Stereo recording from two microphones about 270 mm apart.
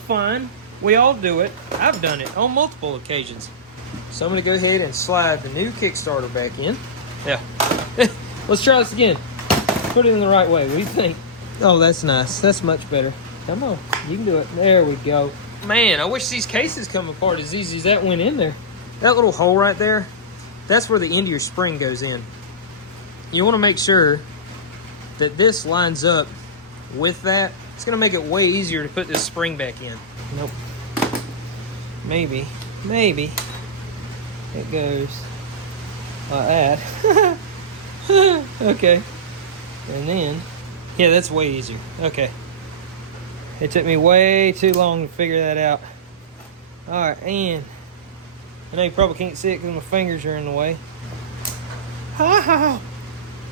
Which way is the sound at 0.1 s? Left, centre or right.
Right.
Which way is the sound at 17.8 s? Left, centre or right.
Left.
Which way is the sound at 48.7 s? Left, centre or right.
Right.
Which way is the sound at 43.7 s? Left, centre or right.
Right.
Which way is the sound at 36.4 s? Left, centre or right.
Right.